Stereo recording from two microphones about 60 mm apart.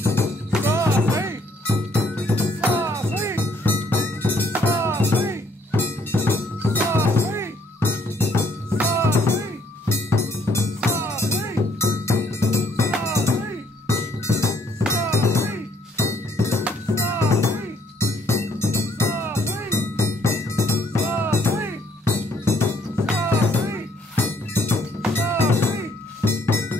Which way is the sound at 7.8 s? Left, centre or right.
Left.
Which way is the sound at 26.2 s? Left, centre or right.
Left.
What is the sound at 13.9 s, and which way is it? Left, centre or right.
Music, left.